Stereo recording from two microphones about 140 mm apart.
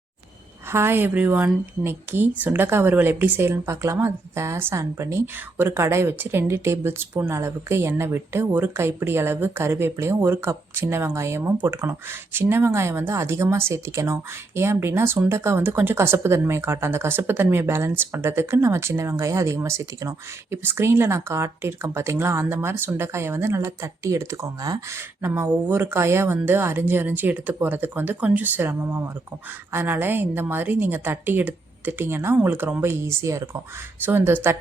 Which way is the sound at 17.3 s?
15° right (ahead or behind).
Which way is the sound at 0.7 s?
15° right (ahead or behind).